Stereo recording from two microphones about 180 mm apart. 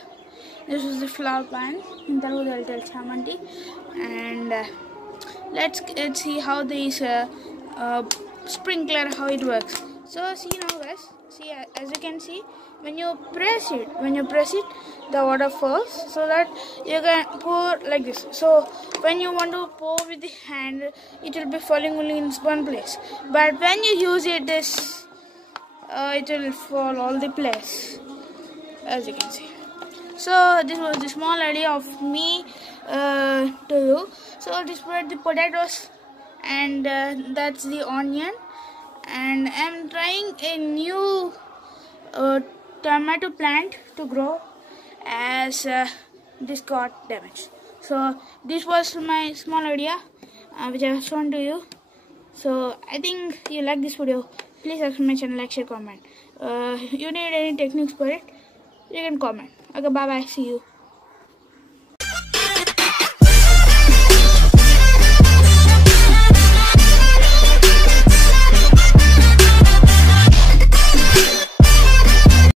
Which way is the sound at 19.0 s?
5° left (ahead or behind).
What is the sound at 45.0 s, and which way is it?
A woman's voice, centre (ahead or behind).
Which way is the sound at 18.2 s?
5° left (ahead or behind).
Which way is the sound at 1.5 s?
20° left (ahead or behind).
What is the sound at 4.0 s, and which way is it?
A woman's voice, centre (ahead or behind).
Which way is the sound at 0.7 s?
5° left (ahead or behind).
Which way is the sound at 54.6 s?
5° left (ahead or behind).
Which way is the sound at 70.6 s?
Centre (ahead or behind).